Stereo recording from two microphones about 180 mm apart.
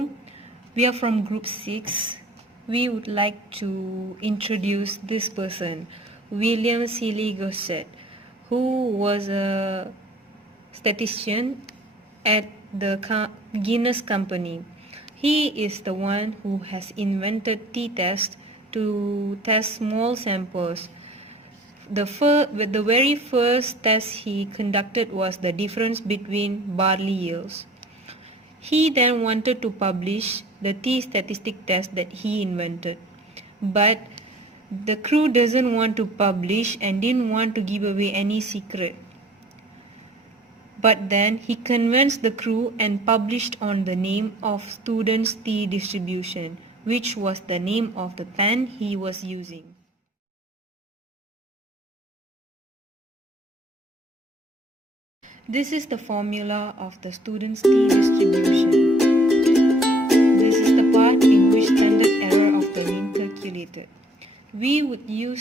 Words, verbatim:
we are from group six. We would like to introduce this person, William Seeley Gosset, who was a statistician at the Guinness Company. He is the one who has invented t-test to test small samples. The, fir the very first test he conducted was the difference between barley yields. He then wanted to publish the t-statistic test that he invented, but the crew doesn't want to publish and didn't want to give away any secret. But then he convinced the crew and published on the name of Students T Distribution, which was the name of the pen he was using. This is the formula of the Students T Distribution. This is the part in which standard error of the mean calculated. We would use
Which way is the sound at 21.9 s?
35° right (ahead or behind).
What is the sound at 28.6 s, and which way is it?
Speech, 35° right (ahead or behind).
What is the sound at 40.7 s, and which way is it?
Speech, 40° right (ahead or behind).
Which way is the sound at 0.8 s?
35° right (ahead or behind).